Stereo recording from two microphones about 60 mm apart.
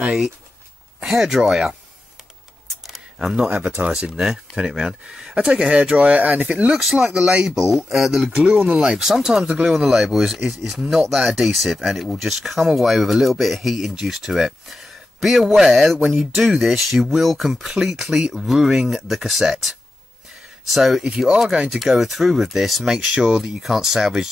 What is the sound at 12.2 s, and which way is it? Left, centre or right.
Speech, centre.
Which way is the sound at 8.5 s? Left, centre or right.
Right.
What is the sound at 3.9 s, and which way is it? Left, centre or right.
Speech, centre.